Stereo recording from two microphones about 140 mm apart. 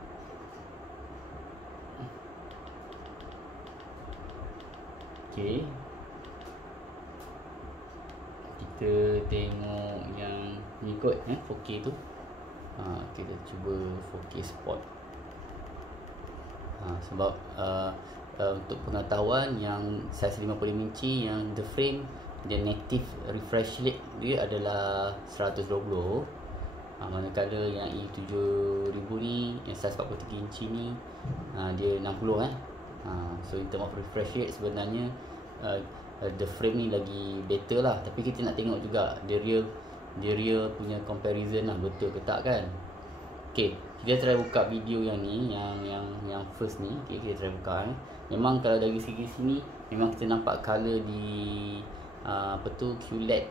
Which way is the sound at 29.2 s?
30° right (ahead or behind).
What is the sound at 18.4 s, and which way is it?
Speech, 30° right (ahead or behind).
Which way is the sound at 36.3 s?
25° right (ahead or behind).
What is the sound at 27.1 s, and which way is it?
Speech, 35° right (ahead or behind).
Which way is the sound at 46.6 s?
25° right (ahead or behind).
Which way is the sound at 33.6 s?
30° right (ahead or behind).